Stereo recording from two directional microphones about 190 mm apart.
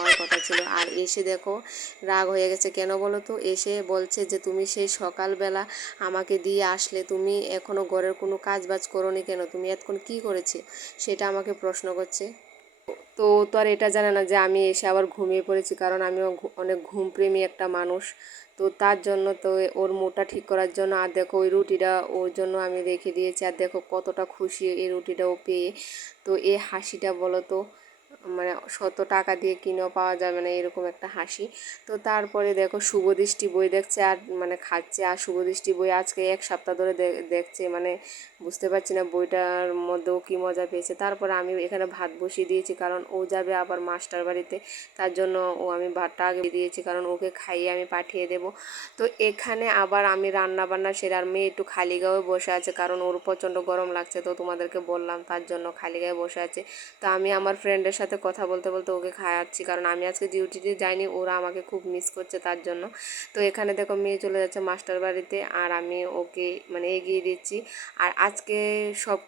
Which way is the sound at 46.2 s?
20° right (ahead or behind).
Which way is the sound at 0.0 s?
Centre (ahead or behind).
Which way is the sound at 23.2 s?
20° right (ahead or behind).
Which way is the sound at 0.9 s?
20° right (ahead or behind).